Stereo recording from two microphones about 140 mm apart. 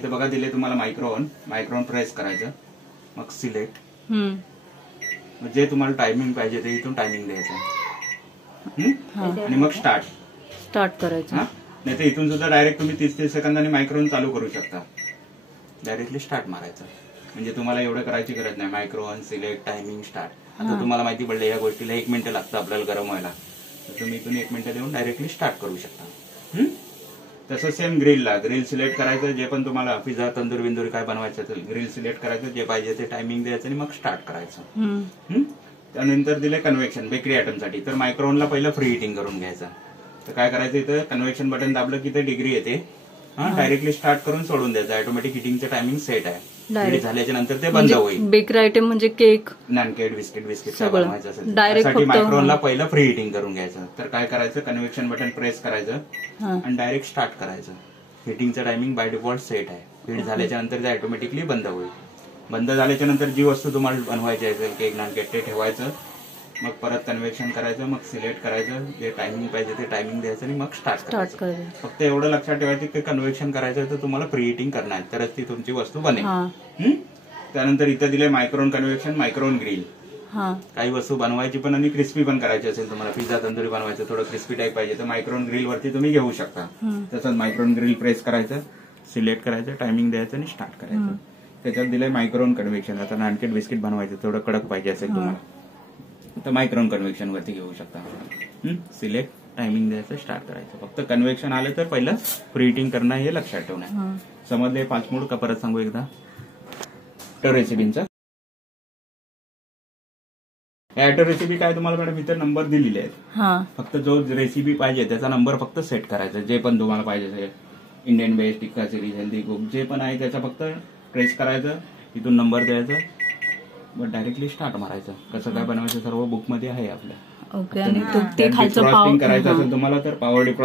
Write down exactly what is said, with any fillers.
ते बघा दिले तुम्हाला मायक्रोवन मायक्रोवन प्रेस करायचं मग सिलेक्ट मग जे तुम्हाला टायमिंग पाहिजे ते इथून टायमिंग द्यायचं आणि मग स्टार्ट स्टार्ट करायचं नाही तर इथून सुद्धा डायरेक्ट तुम्ही तीस तीस सेकंदांनी मायक्रोवन चालू करू शकता डायरेक्टली स्टार्ट मारायचं म्हणजे तुम्हाला एवढं करायची गरज नाही मायक्रोवन सिलेक्ट टायमिंग स्टार्ट आता तुम्हाला माहिती पडलं या गोष्टीला एक मिनिट लागतं आपल्याला गरम व्हायला तर तुम्ही इथून एक मिनिट देऊन डायरेक्टली स्टार्ट करू शकता तसं सेम ग्रिलला ग्रिल सिलेक्ट करायचं जे पण तुम्हाला पिझ्झा तंदूर बिंदूर काय बनवायचं असेल ग्रिल सिलेक्ट करायचं जे पाहिजे ते टायमिंग द्यायचं आणि मग स्टार्ट करायचं त्यानंतर दिले कन्व्हेक्शन बेकरी आयटमसाठी तर मायक्रोवनला पहिलं फ्री हिटिंग करून घ्यायचं तर काय करायचं इथं कन्व्हेक्शन बटन दाबलं की ते डिग्री येते डायरेक्टली स्टार्ट करून सोडून द्यायचं ऑटोमॅटिक हिटिंगचं टायमिंग सेट आहे झाल्याच्या नंतर ते बंद होईल बेकरी आयटम म्हणजे केक नॉनकेक बिस्किट बिस्किट बनवायचं असेल त्यासाठी मायक्रोवनला पहिलं फ्री हिटिंग करून घ्यायचं तर काय करायचं कन्व्हेक्शन बटन प्रेस करायचं आणि डायरेक्ट स्टार्ट करायचं हिटिंगचं टायमिंग बाय डिफॉल्ट सेट आहे हिट झाल्याच्या नंतर ते ऑटोमॅटिकली बंद होईल बंद झाल्याच्या नंतर जी वस्तू तुम्हाला बनवायची असेल केक नॉनकेक ते ठेवायचं मग परत कन्व्हेक्शन करायचं मग सिलेक्ट करायचं जे टायमिंग पाहिजे ते टायमिंग द्यायचं आणि मग स्टार्ट करायचं फक्त एवढं लक्षात ठेवायचं की कन्व्हेक्शन करायचं तर तुम्हाला प्री हिटिंग करणार आहे तरच ती तुमची वस्तू बनेल त्यानंतर इथं दिले मायक्रोवन कन्व्हेक्शन मायक्रोवन ग्रिल काही वस्तू बनवायची पण आणि क्रिस्पी पण करायची असेल तुम्हाला पिझ्झा तंदुरी बनवायचं थोडं क्रिस्पी टाईप पाहिजे तर मायक्रोवन ग्रिल वरती तुम्ही घेऊ शकता तसंच मायक्रोवन ग्रिल प्रेस करायचं सिलेक्ट करायचं टायमिंग द्यायचं आणि स्टार्ट करायचं त्याच्यात दिलंय मायक्रोवन कन्व्हेक्शन आता नानकेट बिस्किट बनवायचं थोडं कडक पाहिजे असेल तुम्हाला तर मायक्रोवन कन्व्हेक्शन वरती घेऊ शकता सिलेक्ट टायमिंग द्यायचं स्टार्ट करायचं फक्त कन्व्हेक्शन आलं तर पहिलं फ्री हिटिंग करणं हे लक्षात ठेवणं समजले पाच मोड का परत सांगू एकदा ॲटो रेसिपींचा ॲटो रेसिपी काय तुम्हाला मॅडम इथे नंबर दिलेले आहेत फक्त जो रेसिपी पाहिजे त्याचा नंबर फक्त सेट करायचा जे पण तुम्हाला पाहिजे Indian best tikka series healthy cook जे पण आहे त्याचा फक्त प्रेस करायचं इथून नंबर द्यायचा मग डायरेक्टली स्टार्ट मारायचं कसं काय बनवायचं सर्व बुक मध्ये आहे आपल्या ओके आणि ते खालचं करायचं असेल तुम्हाला तर पॉवर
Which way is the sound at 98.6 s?
15° left (ahead or behind).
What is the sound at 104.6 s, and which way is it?
A man's voice, 15° left (ahead or behind).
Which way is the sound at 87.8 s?
15° left (ahead or behind).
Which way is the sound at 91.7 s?
15° left (ahead or behind).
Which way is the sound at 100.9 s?
15° left (ahead or behind).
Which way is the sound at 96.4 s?
15° left (ahead or behind).